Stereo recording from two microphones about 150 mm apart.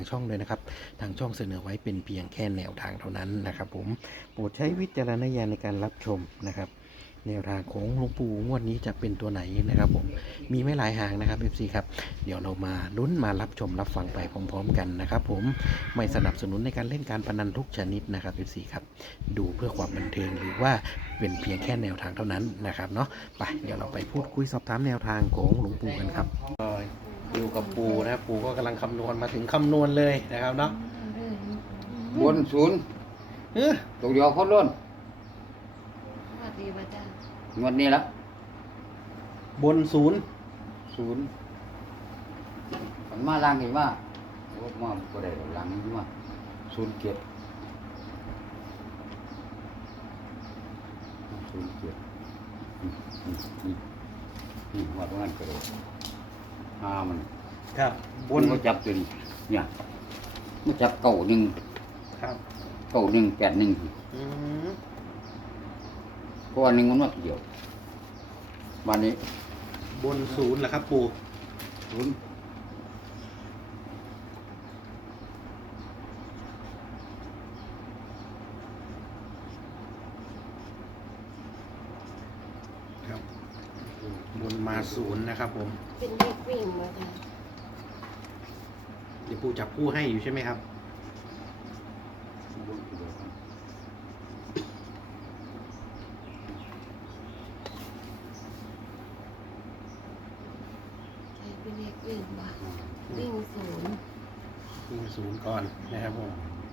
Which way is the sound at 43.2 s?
10° right (ahead or behind).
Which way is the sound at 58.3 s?
Centre (ahead or behind).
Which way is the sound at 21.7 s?
5° right (ahead or behind).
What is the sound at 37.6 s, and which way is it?
Speech, 10° right (ahead or behind).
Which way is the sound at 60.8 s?
35° left (ahead or behind).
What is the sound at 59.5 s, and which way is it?
Speech, 15° left (ahead or behind).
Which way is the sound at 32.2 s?
Centre (ahead or behind).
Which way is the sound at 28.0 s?
5° left (ahead or behind).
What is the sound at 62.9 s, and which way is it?
Speech, 25° left (ahead or behind).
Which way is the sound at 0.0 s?
Centre (ahead or behind).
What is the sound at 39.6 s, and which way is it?
Speech, 25° left (ahead or behind).